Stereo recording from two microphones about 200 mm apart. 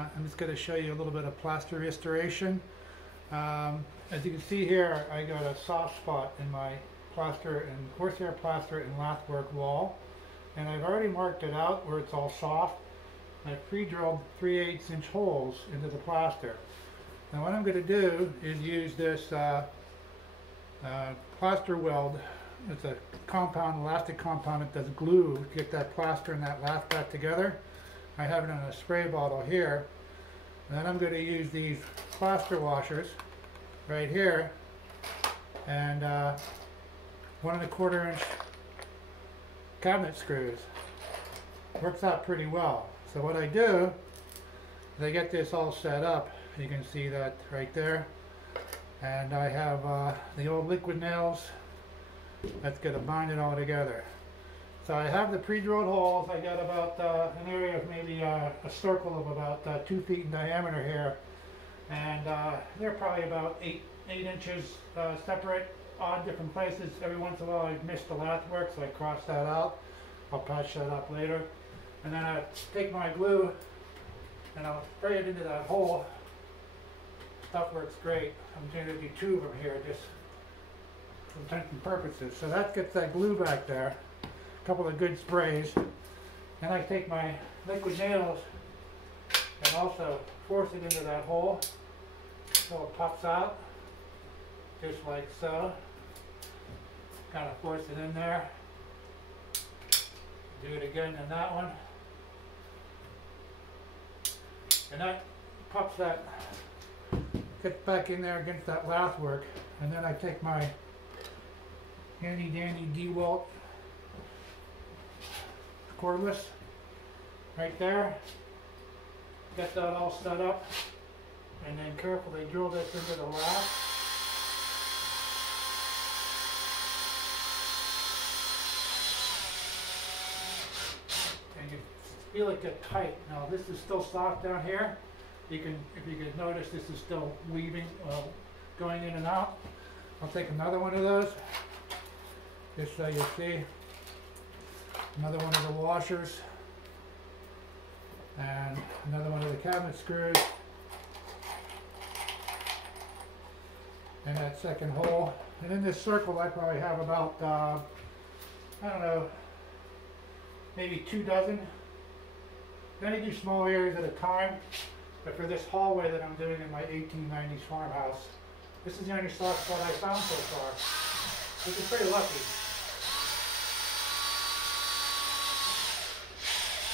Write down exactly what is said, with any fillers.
I'm just going to show you a little bit of plaster restoration. Um, as you can see here, I got a soft spot in my plaster and Corsair plaster and lathwork wall, and I've already marked it out where it's all soft. I pre-drilled three eighths inch holes into the plaster. Now what I'm going to do is use this uh, uh, plaster weld. It's a compound, elastic compound that does glue to get that plaster and that lath back together. I have it in a spray bottle here. And then I'm going to use these plaster washers right here, and uh, one and a quarter inch cabinet screws. Works out pretty well. So what I do is I get this all set up. You can see that right there. And I have uh, the old liquid nails that's going to bind it all together. So I have the pre-drilled holes. I got about uh, an area of maybe uh, a circle of about uh, two feet in diameter here, and uh, they're probably about eight eight inches uh, separate, odd different places. Every once in a while I miss the lath work, so I cross that out. I'll patch that up later, and then I take my glue and I'll spray it into that hole. Stuff works great. I'm going to do two of them here, just for intents and purposes. So that gets that glue back there. A couple of good sprays. Then I take my liquid nails and also force it into that hole so it pops out, just like so. Kind of force it in there. Do it again in that one. And that pops that, gets back in there against that lath work. And then I take my handy dandy DeWalt cordless right there, get that all set up, and then carefully drill this into the lath. And you feel it get tight. Now this is still soft down here. You can, if you can notice, this is still weaving, uh, going in and out. I'll take another one of those, just so you see. Another one of the washers, and another one of the cabinet screws, and that second hole. And in this circle I probably have about, uh, I don't know, maybe two dozen. Then I do small areas at a time, but for this hallway that I'm doing in my eighteen nineties farmhouse, this is the only soft spot I found so far, which is pretty lucky.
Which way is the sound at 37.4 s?
10° right (ahead or behind).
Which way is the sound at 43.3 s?
10° right (ahead or behind).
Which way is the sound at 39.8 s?
10° right (ahead or behind).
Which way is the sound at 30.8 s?
15° right (ahead or behind).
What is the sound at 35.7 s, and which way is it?
Speech, 15° right (ahead or behind).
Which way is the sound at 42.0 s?
15° right (ahead or behind).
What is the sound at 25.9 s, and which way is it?
Speech, 10° right (ahead or behind).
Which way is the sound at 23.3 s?
5° right (ahead or behind).